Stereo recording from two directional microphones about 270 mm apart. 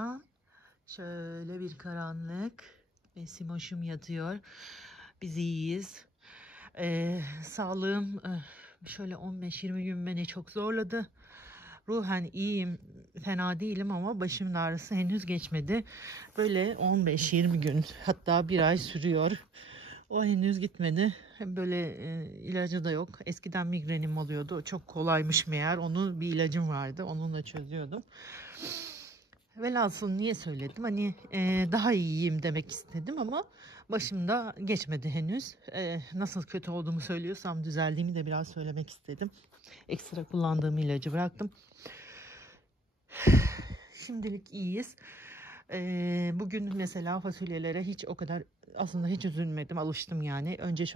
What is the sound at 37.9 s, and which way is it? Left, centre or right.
A man's voice, right.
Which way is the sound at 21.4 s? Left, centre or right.
Centre.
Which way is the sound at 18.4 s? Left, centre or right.
Right.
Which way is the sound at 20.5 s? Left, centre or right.
Right.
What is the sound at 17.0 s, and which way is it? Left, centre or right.
Speech, right.